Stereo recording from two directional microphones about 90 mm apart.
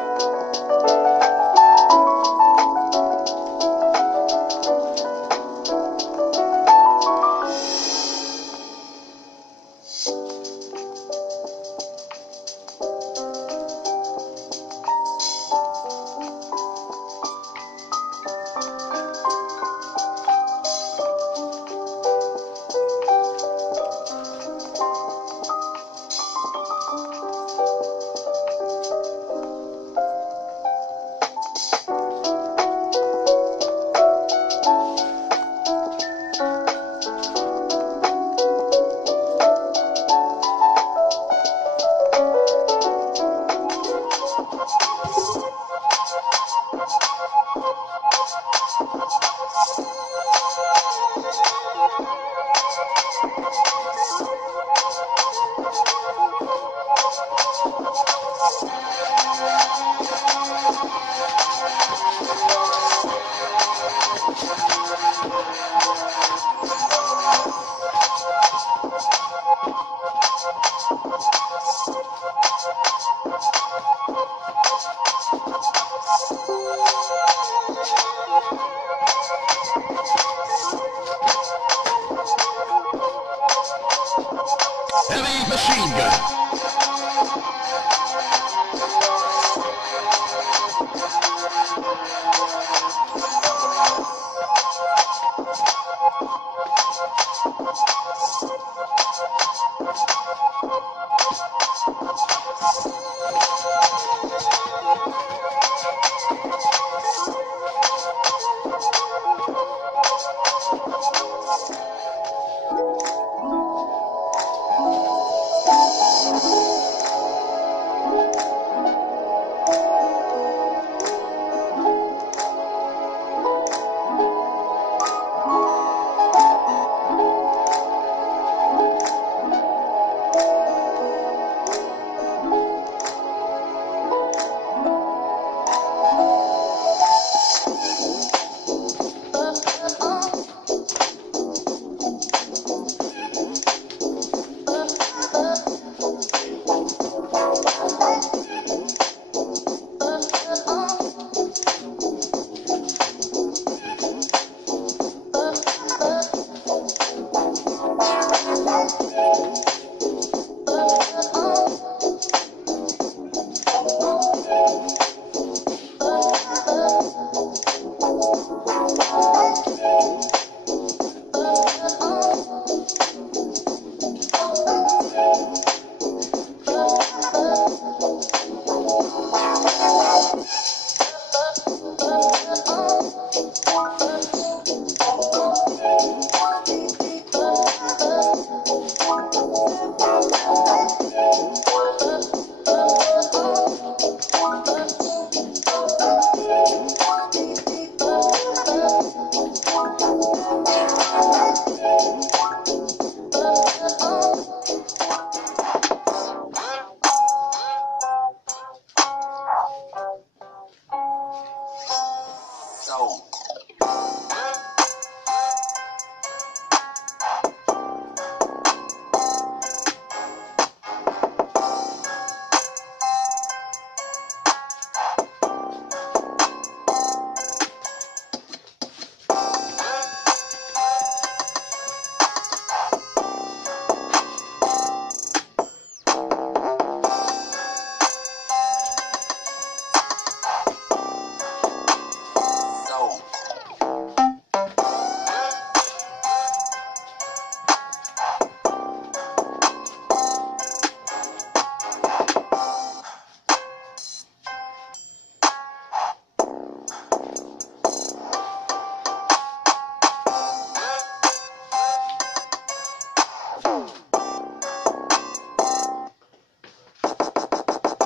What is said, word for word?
Heavy machine gun.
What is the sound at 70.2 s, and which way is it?
Music, 10° right (ahead or behind).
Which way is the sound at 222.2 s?
10° right (ahead or behind).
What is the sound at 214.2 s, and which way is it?
Music, 10° right (ahead or behind).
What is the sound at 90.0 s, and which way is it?
Music, 10° right (ahead or behind).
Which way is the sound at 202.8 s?
10° right (ahead or behind).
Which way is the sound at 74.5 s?
10° right (ahead or behind).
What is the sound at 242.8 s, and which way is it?
Music, 25° left (ahead or behind).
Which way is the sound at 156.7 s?
10° right (ahead or behind).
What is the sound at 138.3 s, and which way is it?
Music, 10° right (ahead or behind).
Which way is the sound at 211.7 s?
30° left (ahead or behind).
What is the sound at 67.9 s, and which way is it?
Music, 10° right (ahead or behind).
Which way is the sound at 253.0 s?
10° right (ahead or behind).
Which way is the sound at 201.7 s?
30° left (ahead or behind).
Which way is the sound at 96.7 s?
10° right (ahead or behind).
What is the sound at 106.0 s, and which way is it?
Music, 10° right (ahead or behind).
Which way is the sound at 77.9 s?
10° right (ahead or behind).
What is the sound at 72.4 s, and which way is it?
Music, 10° right (ahead or behind).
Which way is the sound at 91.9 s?
10° right (ahead or behind).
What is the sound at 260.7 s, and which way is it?
Music, 10° right (ahead or behind).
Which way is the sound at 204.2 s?
10° right (ahead or behind).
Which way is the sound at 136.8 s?
25° left (ahead or behind).